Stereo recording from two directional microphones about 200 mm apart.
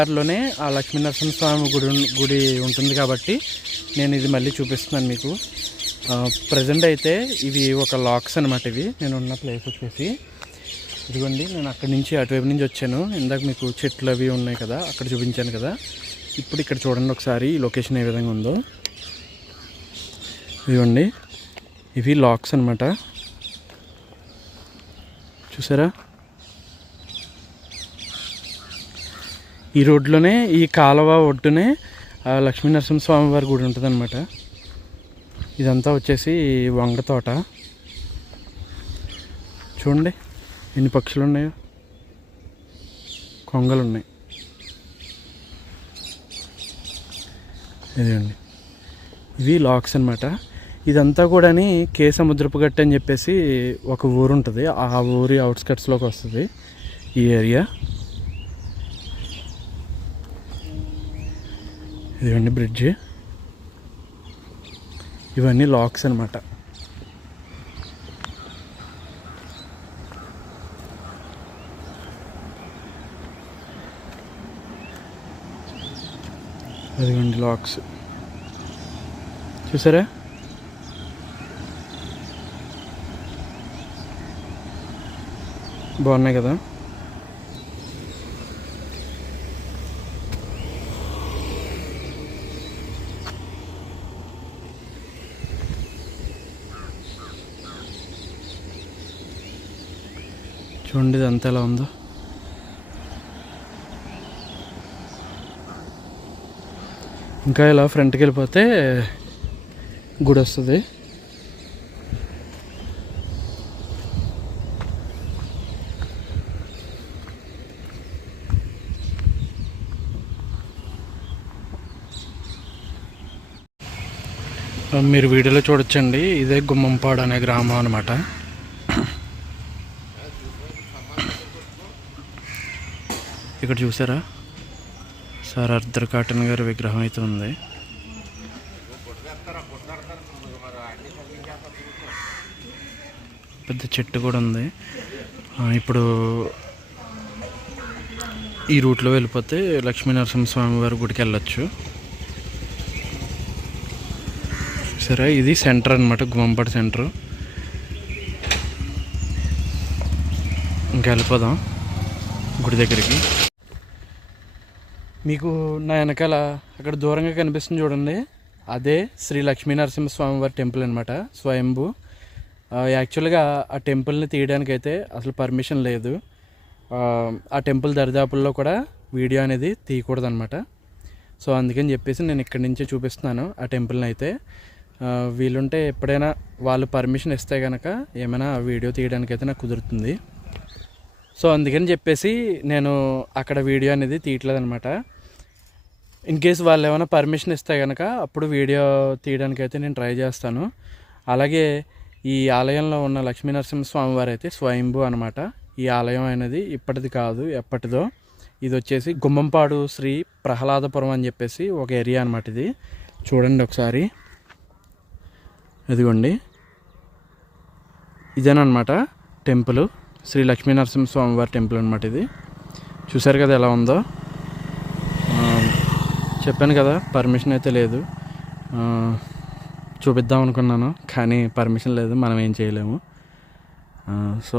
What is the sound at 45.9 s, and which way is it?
Squawk, 45° right (ahead or behind).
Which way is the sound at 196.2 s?
Centre (ahead or behind).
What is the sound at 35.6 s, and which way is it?
Speech, 10° left (ahead or behind).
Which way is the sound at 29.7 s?
5° left (ahead or behind).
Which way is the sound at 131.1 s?
Centre (ahead or behind).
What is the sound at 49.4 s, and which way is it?
Speech, 10° left (ahead or behind).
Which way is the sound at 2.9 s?
5° left (ahead or behind).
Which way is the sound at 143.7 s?
5° left (ahead or behind).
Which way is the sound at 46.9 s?
35° right (ahead or behind).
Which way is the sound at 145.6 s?
5° left (ahead or behind).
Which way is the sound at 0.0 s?
Centre (ahead or behind).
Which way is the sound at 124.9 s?
5° left (ahead or behind).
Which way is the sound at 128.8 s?
5° right (ahead or behind).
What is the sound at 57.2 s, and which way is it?
Speech, 5° left (ahead or behind).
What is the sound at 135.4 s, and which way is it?
Speech, centre (ahead or behind).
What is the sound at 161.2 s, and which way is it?
Speech, 10° left (ahead or behind).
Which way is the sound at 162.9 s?
40° left (ahead or behind).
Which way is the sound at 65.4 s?
10° left (ahead or behind).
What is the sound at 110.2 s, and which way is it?
Speech, 25° left (ahead or behind).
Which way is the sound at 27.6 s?
40° right (ahead or behind).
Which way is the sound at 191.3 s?
5° right (ahead or behind).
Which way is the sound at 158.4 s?
60° left (ahead or behind).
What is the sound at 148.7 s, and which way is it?
Speech, centre (ahead or behind).